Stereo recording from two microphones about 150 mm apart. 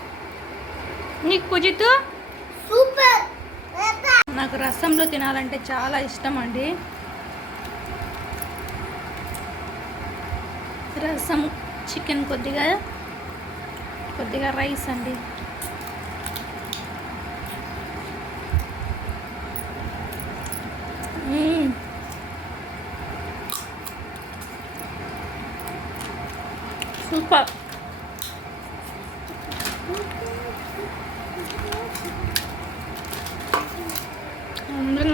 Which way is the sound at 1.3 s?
5° left (ahead or behind).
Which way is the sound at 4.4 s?
Centre (ahead or behind).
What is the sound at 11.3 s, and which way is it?
A woman's voice, centre (ahead or behind).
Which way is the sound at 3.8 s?
20° right (ahead or behind).